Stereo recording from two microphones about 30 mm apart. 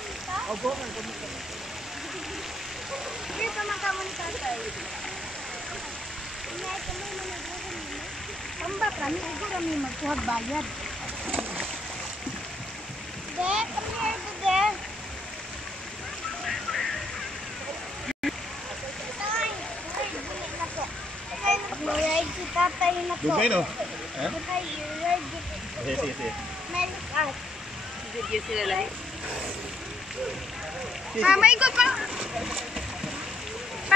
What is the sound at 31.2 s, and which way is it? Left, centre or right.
Speech, right.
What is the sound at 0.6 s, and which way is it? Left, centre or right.
Speech, centre.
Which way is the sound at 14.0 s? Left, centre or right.
Centre.